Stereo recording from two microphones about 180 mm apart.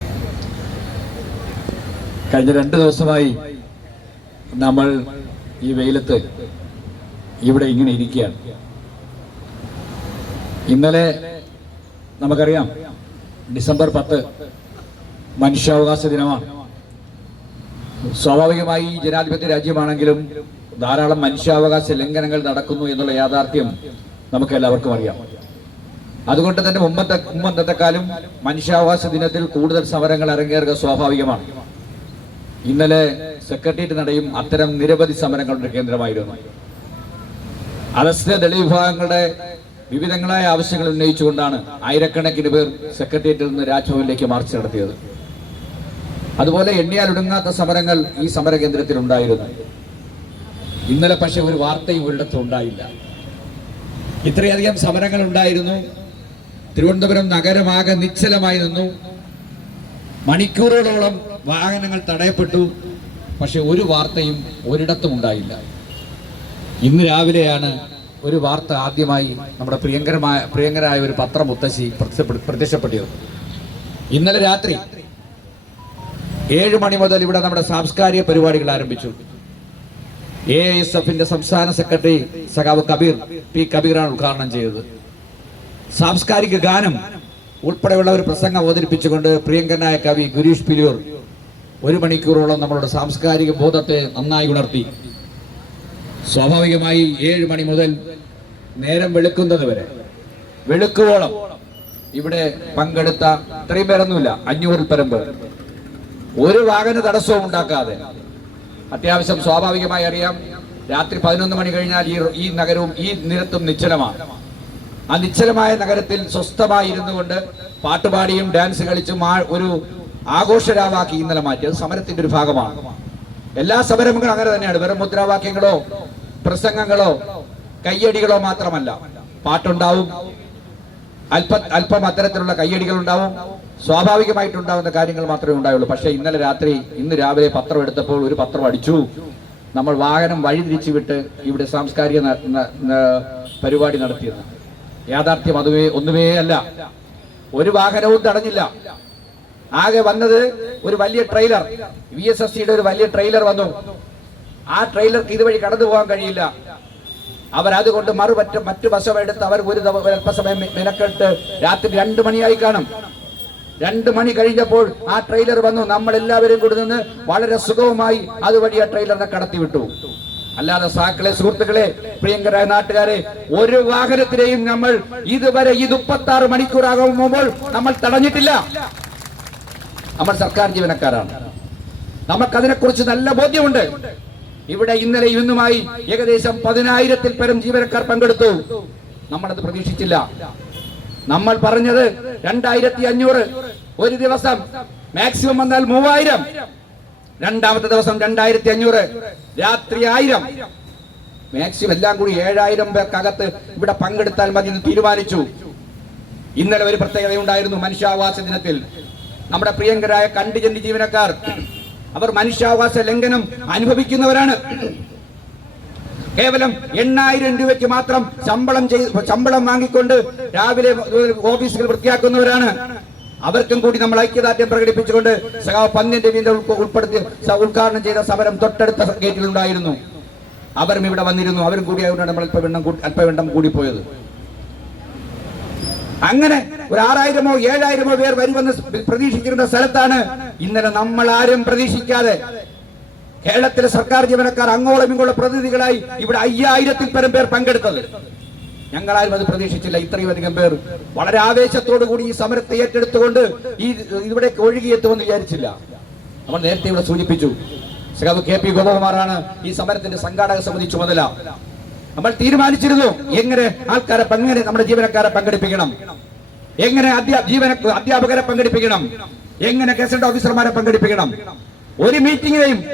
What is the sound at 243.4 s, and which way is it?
A man's voice, 10° left (ahead or behind).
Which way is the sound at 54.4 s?
45° left (ahead or behind).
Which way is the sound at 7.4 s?
Centre (ahead or behind).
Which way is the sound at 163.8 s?
10° left (ahead or behind).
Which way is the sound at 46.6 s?
10° left (ahead or behind).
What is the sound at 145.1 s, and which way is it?
A man's voice, 5° left (ahead or behind).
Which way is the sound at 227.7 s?
10° left (ahead or behind).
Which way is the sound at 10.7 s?
5° left (ahead or behind).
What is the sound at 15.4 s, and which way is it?
A man's voice, centre (ahead or behind).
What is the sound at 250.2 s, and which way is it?
A man's voice, 10° left (ahead or behind).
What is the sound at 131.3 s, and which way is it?
A man's voice, 5° left (ahead or behind).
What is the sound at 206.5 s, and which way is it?
A man's voice, 10° left (ahead or behind).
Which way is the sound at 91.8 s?
15° left (ahead or behind).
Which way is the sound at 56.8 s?
75° left (ahead or behind).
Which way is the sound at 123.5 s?
5° left (ahead or behind).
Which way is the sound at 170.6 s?
10° left (ahead or behind).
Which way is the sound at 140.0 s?
5° left (ahead or behind).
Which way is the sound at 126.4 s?
5° left (ahead or behind).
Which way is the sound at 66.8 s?
35° left (ahead or behind).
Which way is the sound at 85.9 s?
15° left (ahead or behind).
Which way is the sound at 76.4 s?
15° left (ahead or behind).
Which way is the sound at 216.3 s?
10° left (ahead or behind).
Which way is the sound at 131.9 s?
15° right (ahead or behind).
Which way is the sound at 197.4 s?
10° left (ahead or behind).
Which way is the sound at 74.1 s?
25° left (ahead or behind).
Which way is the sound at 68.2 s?
20° left (ahead or behind).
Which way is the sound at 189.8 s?
10° left (ahead or behind).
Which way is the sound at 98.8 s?
20° left (ahead or behind).